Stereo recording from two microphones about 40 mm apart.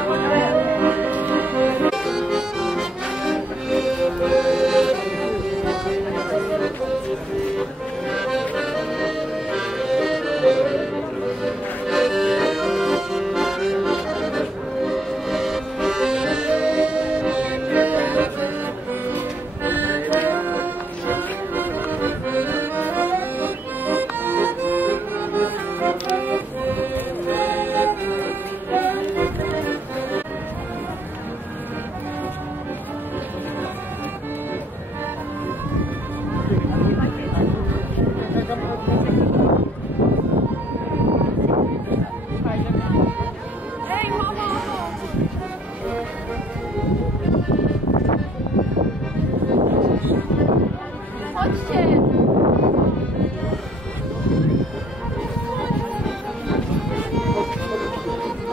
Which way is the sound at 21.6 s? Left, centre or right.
Right.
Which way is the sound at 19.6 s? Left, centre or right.
Right.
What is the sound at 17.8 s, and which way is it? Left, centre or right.
Music, right.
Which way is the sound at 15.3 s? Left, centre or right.
Centre.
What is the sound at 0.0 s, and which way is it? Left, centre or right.
Music, right.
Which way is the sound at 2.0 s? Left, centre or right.
Centre.